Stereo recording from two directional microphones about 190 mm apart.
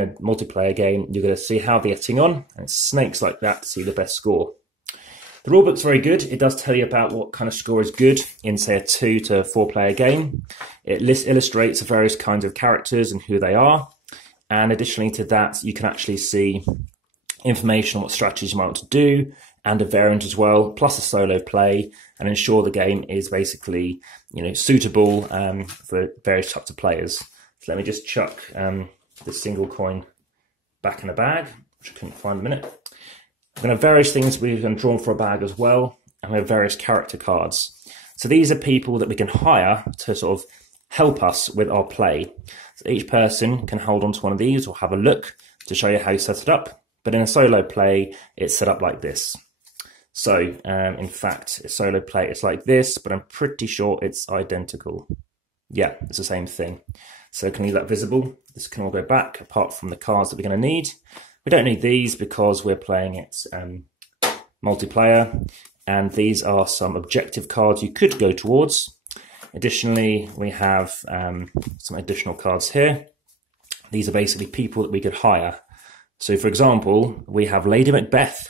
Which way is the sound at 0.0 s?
35° right (ahead or behind).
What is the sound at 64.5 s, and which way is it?
Speech, 40° right (ahead or behind).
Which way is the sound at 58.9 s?
45° right (ahead or behind).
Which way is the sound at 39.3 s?
40° right (ahead or behind).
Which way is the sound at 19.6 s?
35° right (ahead or behind).